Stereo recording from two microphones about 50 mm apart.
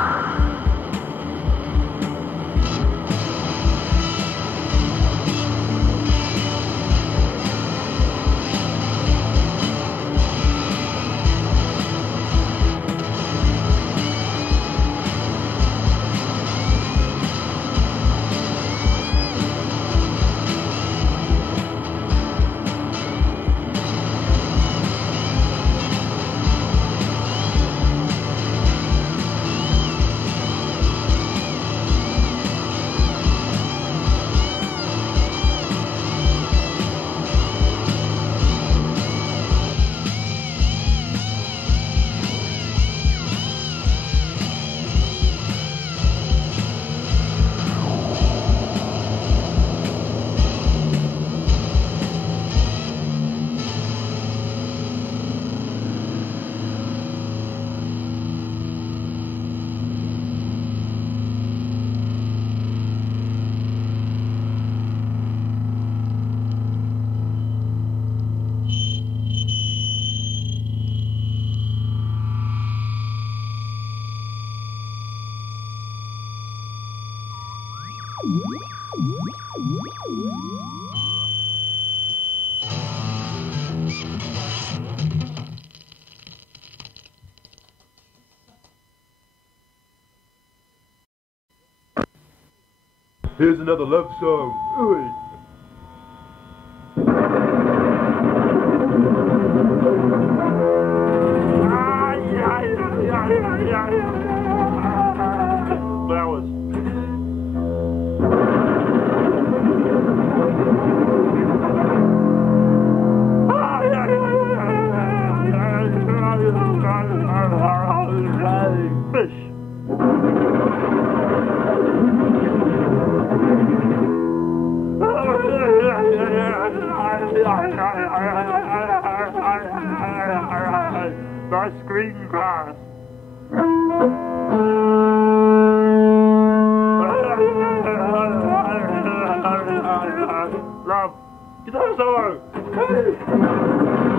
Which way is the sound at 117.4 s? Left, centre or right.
Right.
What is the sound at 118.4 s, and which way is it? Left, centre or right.
Music, right.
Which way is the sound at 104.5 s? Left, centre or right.
Right.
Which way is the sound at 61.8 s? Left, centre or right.
Right.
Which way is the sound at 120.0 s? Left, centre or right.
Right.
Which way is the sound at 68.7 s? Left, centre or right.
Right.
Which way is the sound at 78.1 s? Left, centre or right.
Right.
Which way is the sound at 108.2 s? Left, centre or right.
Right.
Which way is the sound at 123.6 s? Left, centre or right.
Right.